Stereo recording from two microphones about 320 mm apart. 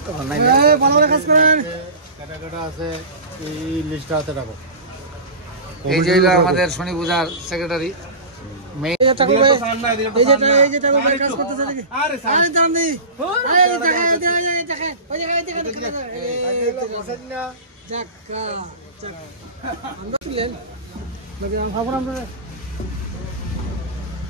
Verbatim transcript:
ভালো করে কাজ করেন। কাটা কাটা আছে এই লিস্টটা হাতে রাখো। এই যে আমাদের শনি পূজার সেক্রেটারি এই যে ঠাকুর ভাই এই যে এই যে ঠাকুর ভাই কাজ করতেছে দেখি। আরে আরে দাম নেই। আরে এই টাকা এই টাকা এই টাকা ওই জায়গা এই টাকা এই বসেন না চাকা চাকা আমরা তুলেন নাকি আমরা আমরা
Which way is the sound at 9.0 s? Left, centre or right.
Centre.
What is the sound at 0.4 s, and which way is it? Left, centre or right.
A man's voice, right.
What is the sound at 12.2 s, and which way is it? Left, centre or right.
A man's voice, right.